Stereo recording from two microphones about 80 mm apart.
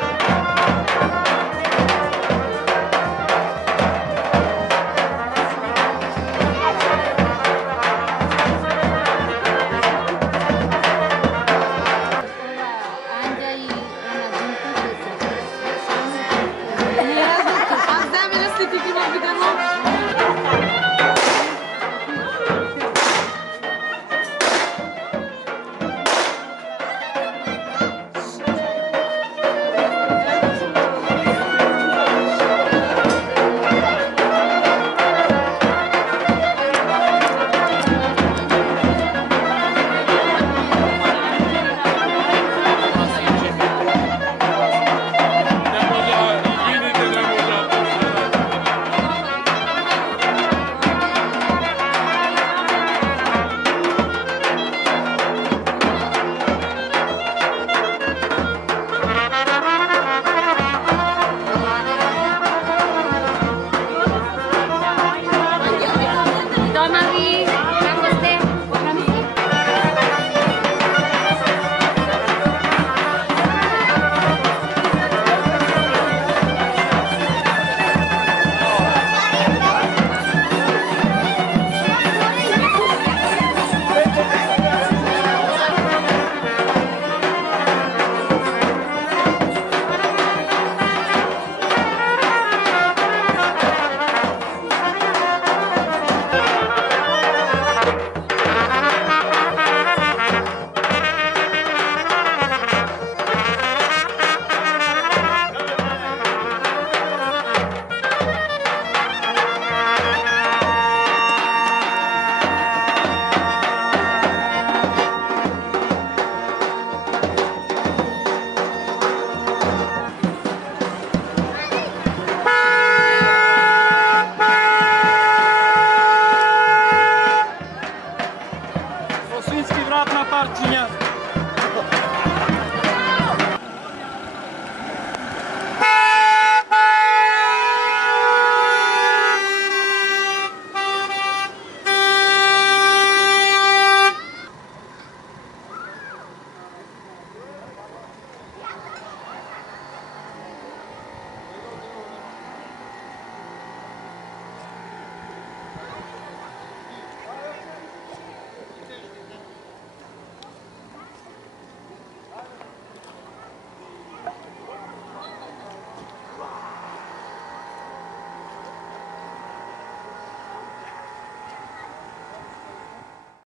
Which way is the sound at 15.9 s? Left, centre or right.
Centre.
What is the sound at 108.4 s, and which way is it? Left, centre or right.
Music, centre.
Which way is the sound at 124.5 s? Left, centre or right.
Left.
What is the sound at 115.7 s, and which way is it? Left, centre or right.
Music, right.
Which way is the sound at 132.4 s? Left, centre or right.
Centre.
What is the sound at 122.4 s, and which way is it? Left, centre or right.
Vehicle, centre.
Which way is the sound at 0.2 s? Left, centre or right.
Centre.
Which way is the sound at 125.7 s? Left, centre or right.
Left.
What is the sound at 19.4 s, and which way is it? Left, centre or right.
Music, centre.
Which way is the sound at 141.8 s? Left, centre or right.
Left.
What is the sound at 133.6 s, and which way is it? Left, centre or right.
Vehicle, centre.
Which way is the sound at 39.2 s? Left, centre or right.
Centre.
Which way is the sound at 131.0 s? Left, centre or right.
Centre.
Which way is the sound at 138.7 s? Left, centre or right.
Centre.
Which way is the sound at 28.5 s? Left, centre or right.
Centre.